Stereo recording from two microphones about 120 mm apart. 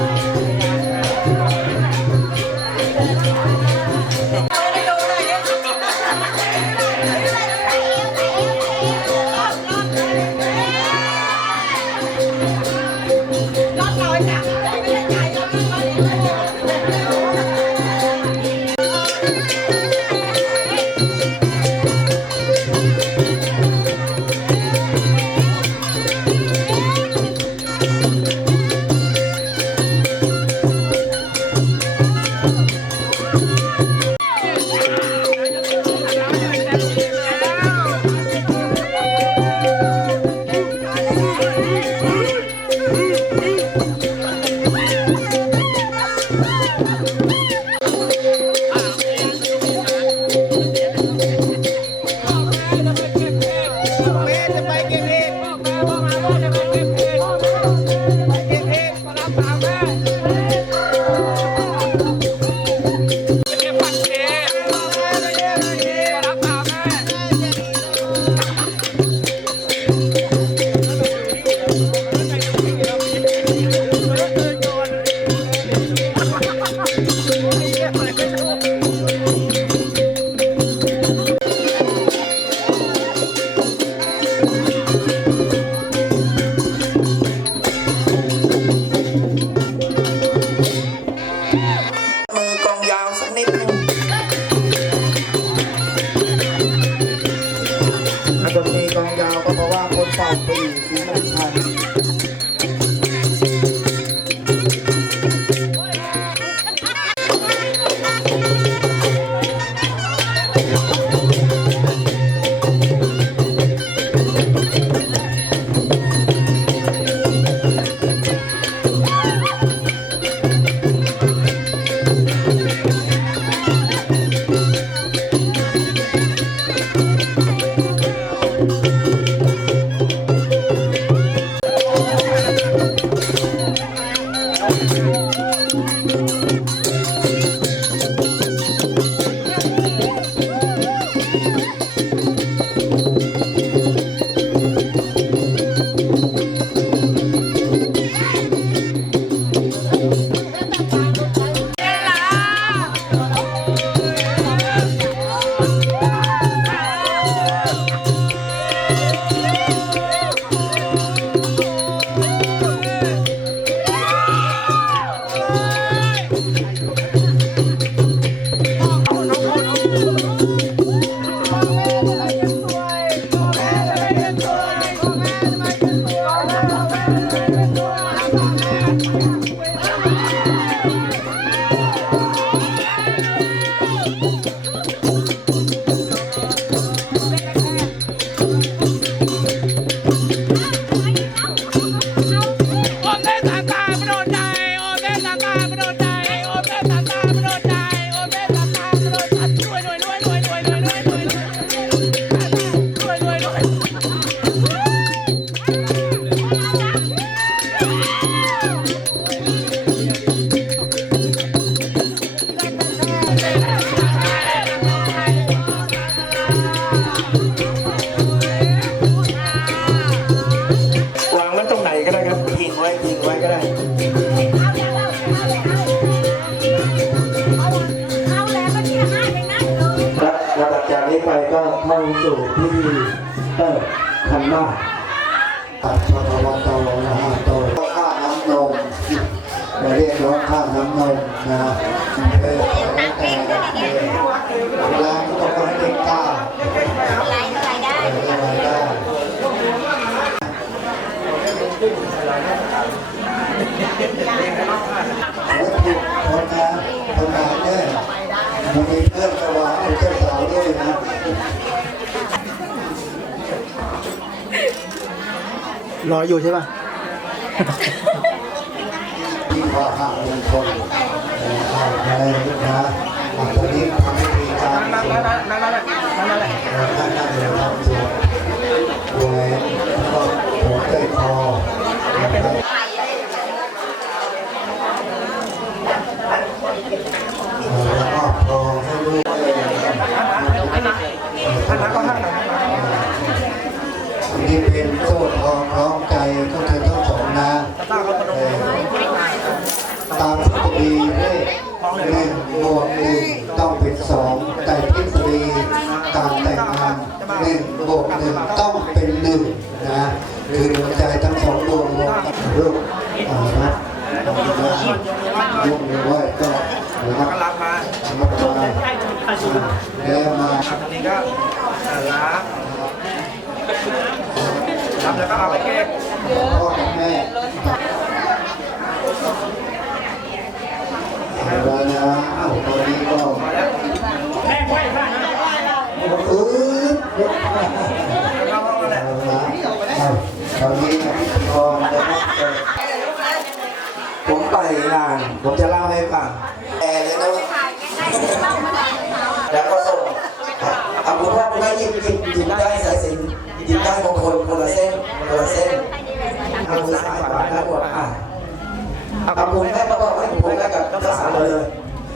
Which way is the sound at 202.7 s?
5° left (ahead or behind).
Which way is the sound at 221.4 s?
40° left (ahead or behind).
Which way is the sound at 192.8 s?
5° right (ahead or behind).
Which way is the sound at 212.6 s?
50° right (ahead or behind).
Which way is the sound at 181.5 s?
40° right (ahead or behind).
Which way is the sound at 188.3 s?
10° right (ahead or behind).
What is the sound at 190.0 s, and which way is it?
Music, centre (ahead or behind).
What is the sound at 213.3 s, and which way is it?
Music, 5° left (ahead or behind).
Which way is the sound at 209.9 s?
15° right (ahead or behind).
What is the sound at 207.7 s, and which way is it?
Music, 5° left (ahead or behind).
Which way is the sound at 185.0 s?
25° right (ahead or behind).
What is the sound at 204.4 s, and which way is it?
Music, centre (ahead or behind).